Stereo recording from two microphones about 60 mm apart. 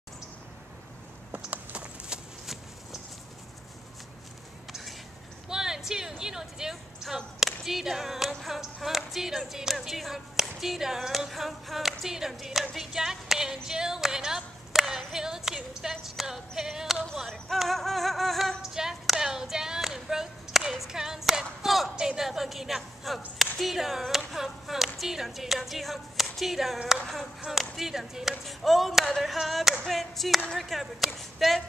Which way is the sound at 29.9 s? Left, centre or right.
Centre.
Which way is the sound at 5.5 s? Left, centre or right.
Centre.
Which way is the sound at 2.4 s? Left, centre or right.
Centre.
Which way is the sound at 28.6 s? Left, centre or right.
Centre.